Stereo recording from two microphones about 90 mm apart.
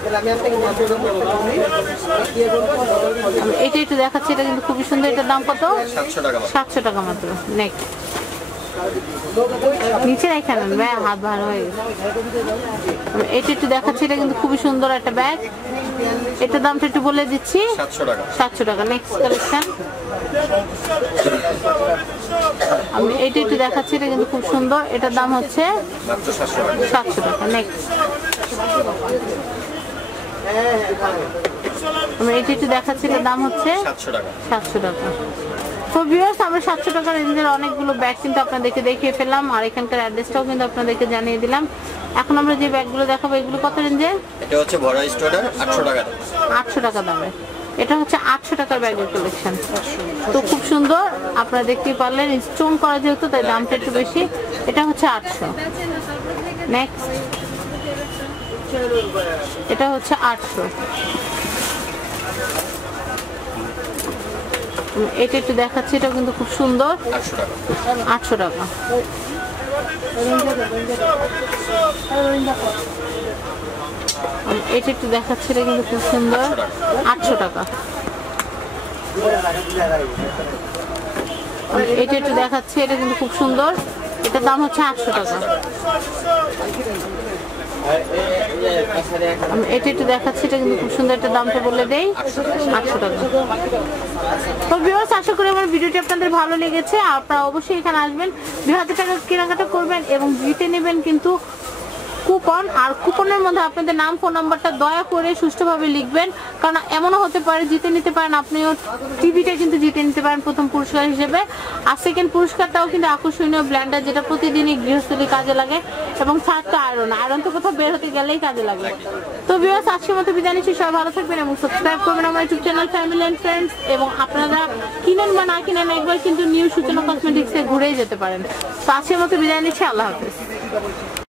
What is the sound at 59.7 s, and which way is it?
A woman's voice, centre (ahead or behind).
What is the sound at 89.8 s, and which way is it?
A woman's voice, centre (ahead or behind).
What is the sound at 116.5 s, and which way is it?
A woman's voice, 65° right (ahead or behind).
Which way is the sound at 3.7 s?
5° left (ahead or behind).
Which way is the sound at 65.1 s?
Centre (ahead or behind).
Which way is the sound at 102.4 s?
Centre (ahead or behind).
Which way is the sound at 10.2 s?
5° left (ahead or behind).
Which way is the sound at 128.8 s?
Centre (ahead or behind).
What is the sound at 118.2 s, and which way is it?
A woman's voice, 70° right (ahead or behind).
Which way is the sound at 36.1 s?
Centre (ahead or behind).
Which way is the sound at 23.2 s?
5° left (ahead or behind).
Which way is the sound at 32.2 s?
Centre (ahead or behind).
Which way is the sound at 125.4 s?
70° right (ahead or behind).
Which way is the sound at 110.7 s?
Centre (ahead or behind).